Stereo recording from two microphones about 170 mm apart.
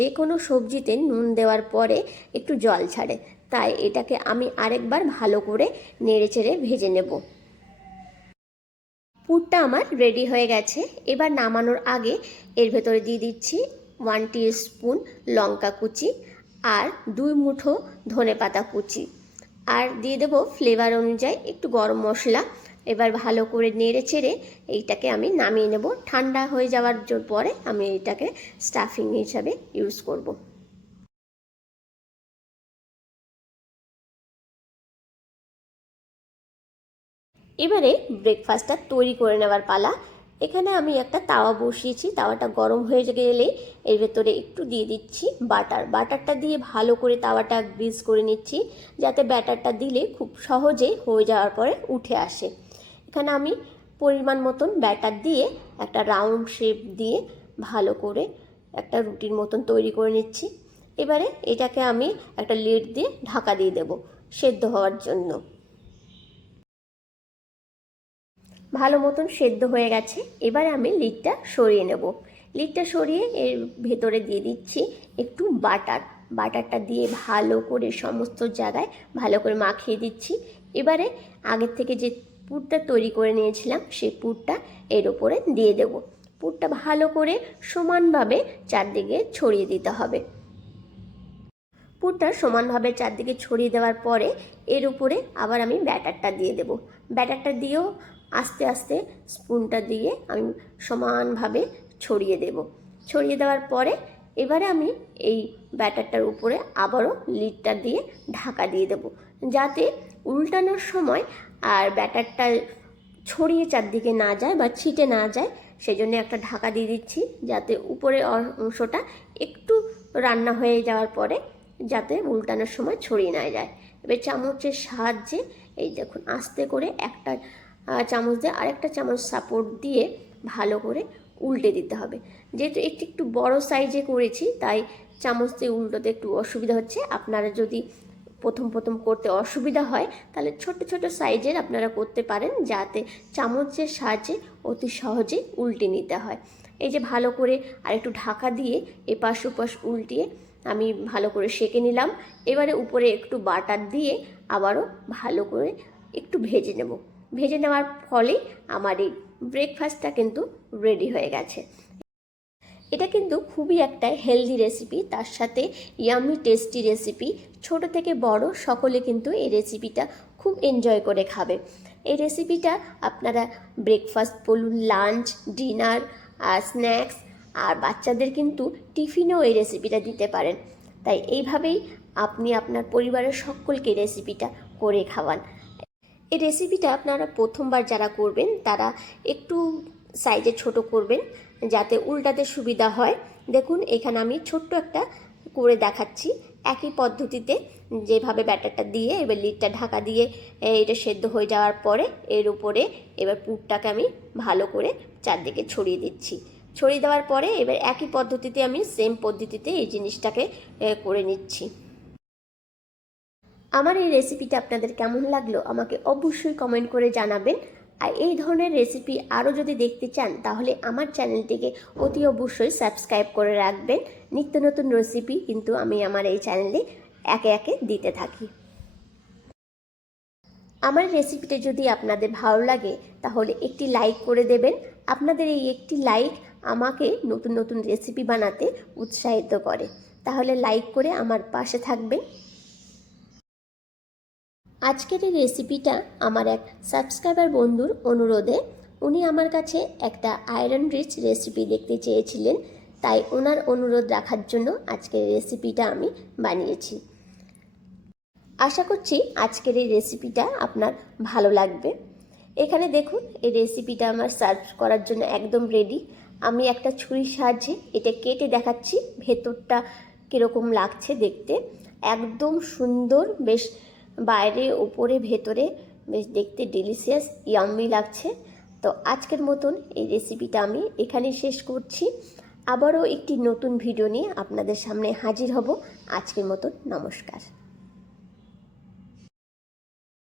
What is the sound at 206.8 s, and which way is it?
A woman's voice, 15° left (ahead or behind).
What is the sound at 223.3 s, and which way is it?
A woman's voice, 10° left (ahead or behind).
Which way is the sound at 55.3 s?
10° left (ahead or behind).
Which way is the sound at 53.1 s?
15° left (ahead or behind).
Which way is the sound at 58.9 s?
10° left (ahead or behind).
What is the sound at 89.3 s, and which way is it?
A woman's voice, 5° left (ahead or behind).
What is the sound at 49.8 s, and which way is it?
A woman's voice, 10° left (ahead or behind).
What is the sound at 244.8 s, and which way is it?
A woman's voice, 25° left (ahead or behind).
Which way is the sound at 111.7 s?
10° left (ahead or behind).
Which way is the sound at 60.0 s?
5° right (ahead or behind).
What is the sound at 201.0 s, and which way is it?
A woman's voice, 15° left (ahead or behind).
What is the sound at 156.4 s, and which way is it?
A woman's voice, 10° left (ahead or behind).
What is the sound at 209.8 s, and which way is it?
Speech, 30° right (ahead or behind).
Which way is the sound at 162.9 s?
10° left (ahead or behind).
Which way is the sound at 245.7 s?
25° left (ahead or behind).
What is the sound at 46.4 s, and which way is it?
A woman's voice, 10° left (ahead or behind).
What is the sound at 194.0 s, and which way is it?
A woman's voice, 20° left (ahead or behind).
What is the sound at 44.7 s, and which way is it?
A woman's voice, 10° left (ahead or behind).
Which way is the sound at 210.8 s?
15° left (ahead or behind).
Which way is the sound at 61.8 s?
10° left (ahead or behind).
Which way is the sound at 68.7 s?
15° left (ahead or behind).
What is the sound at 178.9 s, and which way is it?
A woman's voice, 5° left (ahead or behind).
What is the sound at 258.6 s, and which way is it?
A woman's voice, 20° left (ahead or behind).